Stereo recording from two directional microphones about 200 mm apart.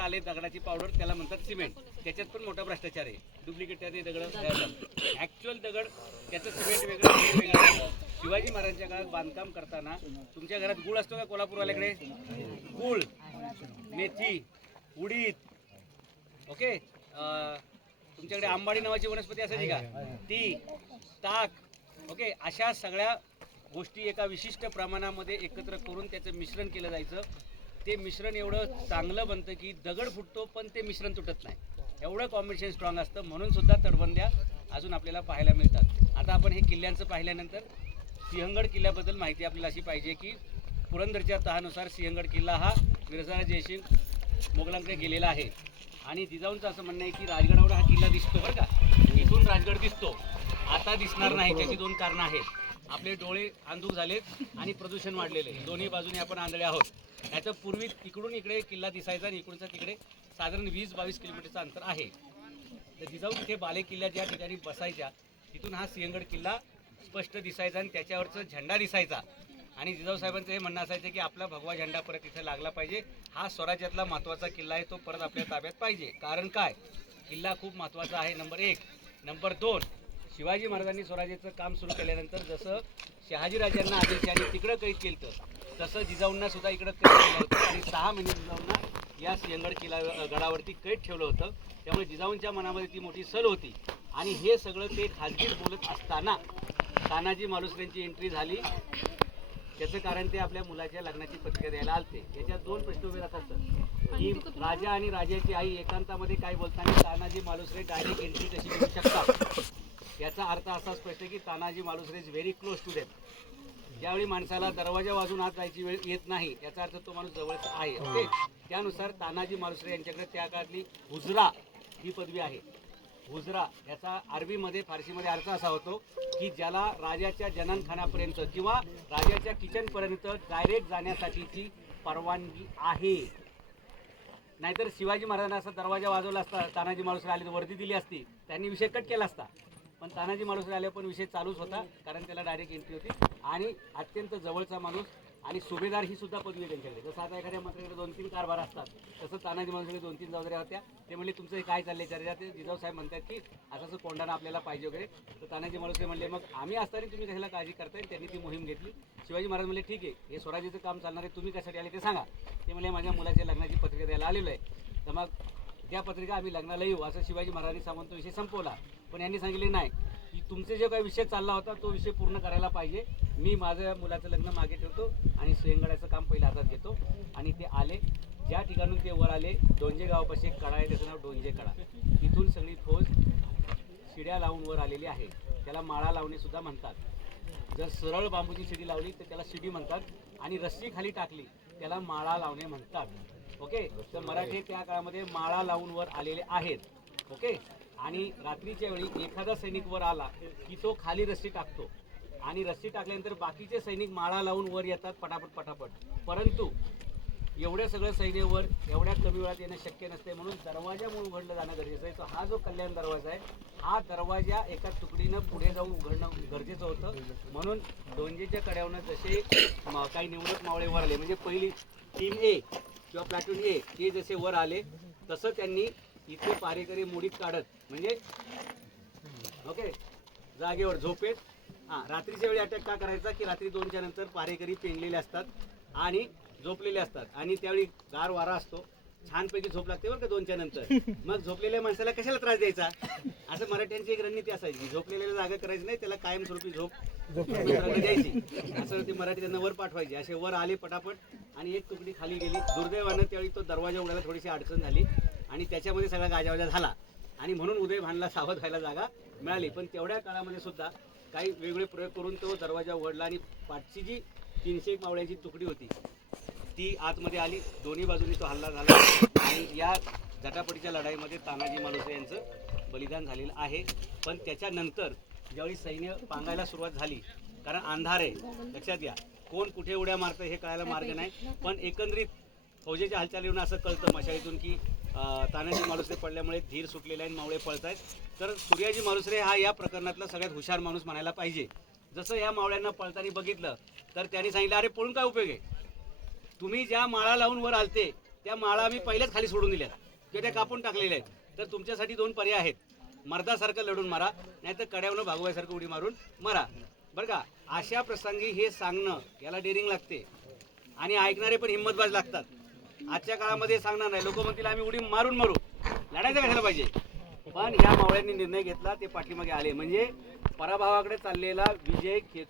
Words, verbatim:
आले दगडाची पावडर, त्याला म्हणतात सिमेंट. त्याच्यात पण मोठा भ्रष्टाचार आहे. डुप्लिकेट त्याचे दगड तयार ॲक्च्युअल दगड त्याचं सिमेंट वेगळं वेगळं. शिवाजी महाराजांच्या काळात बांधकाम करताना तुमच्या घरात गुळ असतो का? कोल्हापूरवाल्याकडे गुळ, मेथी, उडीद, ओके. तुमच्याकडे आंबाडी नावाची वनस्पती असायची का? ती, ताक, ओके. अशा सगळ्या गोष्टी एका विशिष्ट प्रमाणामध्ये एकत्र करून त्याचं मिश्रण केलं जायचं. ते मिश्रण एवढं चांगलं बनतं की दगड फुटतो पण ते मिश्रण तुटत नाही. एवढं कॉम्बिनेशन स्ट्रॉंग असतं. म्हणून सुद्धा तटबंद्या अजून आपल्याला पाहायला मिळतात. आता आपण हे किल्ल्यांचं पाहिल्यानंतर सिंहगड किल्ल्याबद्दल माहिती आपल्याला अशी पाहिजे की पुरंदरच्या तहानुसार सिंहगड किल्ला हा मिर्झा जयसिंग मोगलांकडे गेलेला आहे. आणि जिजाऊंचं असं म्हणणं आहे की राजगडावर हा किल्ला दिसतो बरं का, इथून राजगड दिसतो, आता दिसणार नाही. त्याची दोन कारणं आहेत. आपले डोळे अंधुक झालेत आणि प्रदूषण वाढलेले, दोन्ही बाजूने आपण आंधळे आहोत. याचं पूर्वी इकडून इकडे किल्ला दिसायचा आणि इकडूनचा तिकडे साधारण वीस बावीस किलोमीटरचं अंतर आहे. तर जिजाऊ तिथे बाले किल्ल्या ज्या ठिकाणी बसायच्या तिथून हा सिंहगड किल्ला स्पष्ट दिसायचा आणि त्याच्यावरचा झेंडा दिसायचा. आणि जिजाऊ साहेबांचं हे म्हणणं असायचं की आपला भगवा झेंडा परत इथे लागला पाहिजे. हा स्वराज्यातला महत्त्वाचा किल्ला आहे, तो परत आपल्या ताब्यात पाहिजे. कारण काय, किल्ला खूप महत्त्वाचा आहे, नंबर एक. नंबर दोन, शिवाजी महाराजांनी स्वराज्याचं काम सुरू केल्यानंतर जसं शहाजीराजांना आदिलशाही तिकडं कैद केलं तसं जिजाऊंना सुद्धा इकडं कैद केलं होतं. आणि सहा महिने जिजाऊंना या सिंहगड किल्ला गडावरती कैद ठेवलं होतं. त्यामुळे जिजाऊंच्या मनामध्ये ती मोठी सल होती. आणि हे सगळं ते खाजगीत बोलत असताना तानाजी मालुसरेंची एंट्री झाली. त्याचं कारण ते आपल्या मुलाच्या लग्नाची पत्रिका द्यायला आलते. याच्यात दोन प्रश्न उभे राहतात की राजा आणि राजाची आई एकांतामध्ये काय बोलताना तानाजी मालुसरे डायरेक्ट एंट्री कशी घेऊ शकतात. याचा अर्थ असा स्पष्ट की Tanaji Malusare is very close to them. ज्यावेळी माणसाला दरवाजा वाजून आत जायची वेळ येत नाही याचा अर्थ तो माणूस जवळच आहे. ओके, त्यानुसार तानाजी मालुसरे यांच्याकडे त्या काळातली हुजरा ही पदवी आहे. हुजरा याचा अरबीमध्ये फारसीमध्ये अर्थ असा होतो की ज्याला राजाच्या जननखान्यापर्यंत किंवा राजाच्या किचनपर्यंत डायरेक्ट जाण्यासाठीची परवानगी आहे. नाहीतर शिवाजी महाराजांना असा दरवाजा वाजवला असता, तानाजी मालुसरे आले तर वर्दी दिली असती, त्यांनी विषय कट केला असता. पण तानाजी मालुसरे आले पण विषय चालूच होता कारण त्याला डायरेक्ट एंट्री होती. आणि अत्यंत जवळचा माणूस आणि सुभेदार ही सुद्धा पदवी त्यांच्याकडे. जसं आता एखाद्या मंत्र्याकडे दोन तीन कारभार असतात तसं तानाजी मालुसरे दोन तीन जबाबदाऱ्या होत्या. ते म्हणले तुमचं हे काय चाललंय चर्चा, ते जिजाऊ साहेब म्हणतात की असं असं कोंडाणा आपल्याला पाहिजे वगैरे. तर तानाजी मालुसरे म्हणले मग आम्ही असताना तुम्ही कशाला काळजी करताय. त्यांनी ती मोहीम घेतली. शिवाजी महाराज म्हणले ठीक आहे, हे स्वराज्याचं काम चालणार आहे, तुम्ही कशासाठी आले ते सांगा. ते म्हणले माझ्या मुलाच्या लग्नाची पत्रिका द्यायला आलेलो आहे, तर मग त्या पत्रिका आम्ही लग्नाला येऊ असं शिवाजी महाराजांनी सांगून तो विषय संपवला. पण यांनी सांगितले नाही की तुमचे जे काही विषय चालला होता तो विषय पूर्ण करायला पाहिजे, मी माझ्या मुलाचं लग्न मागे ठेवतो आणि शेंगाड्याचं काम पहिल्या हातात घेतो. आणि ते आले, ज्या ठिकाणून ते वर आले, डोंजे गावापाशी एक कडा आहे, त्याचं नाव डोंजे कडा, इथून सगळी फौज शिड्या लावून वर आलेली आहे. त्याला माळा लावणे सुद्धा म्हणतात. जर सरळ बांबूची शिडी लावली तर त्याला शिडी म्हणतात, आणि रस्सी खाली टाकली त्याला माळा लावणे म्हणतात. ओके, तर मराठी त्या काळामध्ये माळा लावून वर आलेले आहेत. ओके, आणि रात्रीच्या वेळी एखादा सैनिक वर आला की तो खाली रस्सी टाकतो, आणि रस्सी टाकल्यानंतर बाकीचे सैनिक माळा लावून वर येतात पटापट पटापट. परंतु एवढ्या सगळं सैन्यावर एवढ्या कमी वेळात येणं शक्य नसते, म्हणून दरवाजामुळे उघडलं जाणं गरजेचं आहे. तो हा जो कल्याण दरवाजा आहे, हा दरवाजा एका तुकडीनं पुढे जाऊन उघडणं गरजेचं होतं. म्हणून डोंजेच्या कड्यावरनं जसे काही निवडक मावळे वर आले, म्हणजे पहिली टीम ए किंवा प्लॅटून ए ते जसे वर आले, तसं त्यांनी इथे पारेकरी मुडीत काढत, म्हणजे ओके जागेवर झोपेत. हां, रात्रीच्या वेळी अटॅक का करायचा की रात्री दोनच्या नंतर पारेकरी पेंगलेले असतात आणि झोपलेले असतात, आणि त्यावेळी गार वारा असतो, छानपैकी झोप लागते बरं का दोनच्या नंतर. मग झोपलेल्या माणसाला कशाला त्रास द्यायचा, असं मराठ्यांची एक रणनीती असायची. झोपलेल्याला जागा करायची नाही, त्याला कायमस्वरूपी झोप द्यायची, असं ते मराठी त्यांना वर पाठवायचे. असे वर आले पटापट, आणि एक तुकडी खाली गेली. दुर्दैवानं त्यावेळी तो दरवाजा उघडायला थोडीशी अडचण झाली, आणि त्याच्यामध्ये सगळा गाजावाजा झाला, आणि म्हणून उदयभानला सावध व्हायला जागा मिळाली. पण तेवढ्या काळामध्ये सुद्धा काही वेगळे प्रयोग करून तो दरवाजा उघडला, आणि पाठची जी तीनशे एक मावळ्यांची तुकडी होती ती आतमध्ये आली. दोन्ही बाजूंनी तो हल्ला झाला, आणि या झटापटीच्या लढाईमध्ये तानाजी मालुसरे यांचं बलिदान झालेलं आहे. पण त्याच्यानंतर ज्यावेळी सैन्य पांगायला सुरुवात झाली, कारण अंधार आहे, लक्षात घ्या, कोण कुठे उड्या मारतं हे कळायला मार्ग नाही. पण एकंदरीत फौजेच्या हालचालीवरून असं कळतं मशालीतून की तानाजी मालुसरे पडल्यामुळे धीर सुटलेले आणि मावळे पळत आहेत. तर सूर्याजी मालुसरे हा या प्रकरणातला सगळ्यात हुशार माणूस म्हणायला पाहिजे. जसं या मावळ्यांना पळताना बघितलं तर त्यांनी सांगितलं, अरे पळून काय उपयोग आहे, तुम्ही ज्या माळा लावून वर आलते त्या माळा आम्ही पहिल्याच खाली सोडून दिल्या किंवा त्या कापून टाकलेल्या आहेत. तर तुमच्यासाठी दोन पर्याय आहेत, मर्दासारखं लढून मारा, नाही तर कड्यावरून भागवायसारखं उडी मारून मारा. बरं का, अशा प्रसंगी हे सांगणं याला डेअरिंग लागते, आणि ऐकणारे पण हिंमतबाज लागतात. आजच्या काळामध्ये सांगणार नाही, लोक म्हणतील आम्ही उडी मारून मारू, लढायचं कशाला पाहिजे. पण ह्या मावळ्यांनी निर्णय घेतला, ते पाठीमागे आले, म्हणजे पराभवाकडे चाललेला विजय खेचून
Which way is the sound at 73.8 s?
5° right (ahead or behind).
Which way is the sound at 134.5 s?
20° left (ahead or behind).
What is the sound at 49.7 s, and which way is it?
Speech, centre (ahead or behind).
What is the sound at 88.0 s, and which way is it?
Speech, 5° left (ahead or behind).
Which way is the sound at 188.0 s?
15° left (ahead or behind).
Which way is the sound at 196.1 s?
15° left (ahead or behind).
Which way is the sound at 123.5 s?
15° left (ahead or behind).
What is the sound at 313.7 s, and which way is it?
A man's voice, 15° left (ahead or behind).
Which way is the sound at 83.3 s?
20° left (ahead or behind).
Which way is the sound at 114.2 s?
10° left (ahead or behind).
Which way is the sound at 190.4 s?
15° left (ahead or behind).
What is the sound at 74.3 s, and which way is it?
A man's voice, 20° left (ahead or behind).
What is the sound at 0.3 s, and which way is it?
Speech, 10° left (ahead or behind).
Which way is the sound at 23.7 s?
15° left (ahead or behind).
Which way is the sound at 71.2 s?
5° right (ahead or behind).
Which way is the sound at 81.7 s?
20° left (ahead or behind).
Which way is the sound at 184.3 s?
15° left (ahead or behind).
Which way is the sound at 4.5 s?
25° left (ahead or behind).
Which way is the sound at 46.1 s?
10° left (ahead or behind).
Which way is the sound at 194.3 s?
15° left (ahead or behind).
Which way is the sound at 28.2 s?
15° left (ahead or behind).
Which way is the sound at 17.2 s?
20° left (ahead or behind).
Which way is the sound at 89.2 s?
10° left (ahead or behind).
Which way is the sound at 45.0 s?
50° left (ahead or behind).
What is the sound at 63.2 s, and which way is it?
Speech, 20° left (ahead or behind).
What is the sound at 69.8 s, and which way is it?
A man's voice, 20° left (ahead or behind).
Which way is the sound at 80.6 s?
55° left (ahead or behind).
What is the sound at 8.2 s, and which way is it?
Speech, 5° left (ahead or behind).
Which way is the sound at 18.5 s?
20° left (ahead or behind).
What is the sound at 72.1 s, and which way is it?
A man's voice, 20° left (ahead or behind).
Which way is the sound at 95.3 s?
10° left (ahead or behind).